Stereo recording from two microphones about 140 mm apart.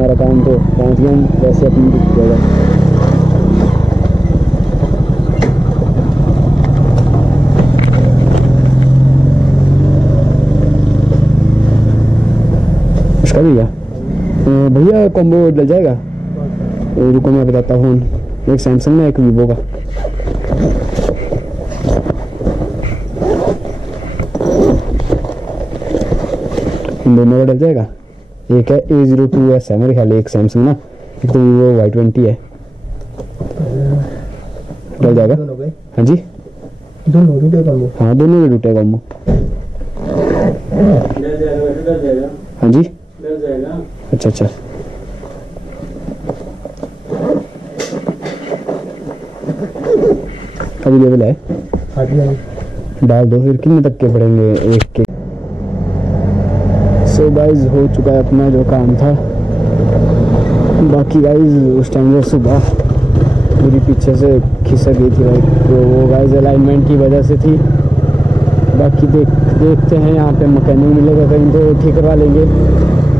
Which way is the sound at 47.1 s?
25° left (ahead or behind).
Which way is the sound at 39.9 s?
20° left (ahead or behind).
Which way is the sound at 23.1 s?
5° left (ahead or behind).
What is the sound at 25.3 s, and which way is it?
Vehicle, 15° left (ahead or behind).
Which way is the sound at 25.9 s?
Centre (ahead or behind).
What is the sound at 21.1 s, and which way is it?
Boat, 25° left (ahead or behind).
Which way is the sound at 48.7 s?
25° left (ahead or behind).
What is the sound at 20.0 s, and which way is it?
Vehicle, 30° left (ahead or behind).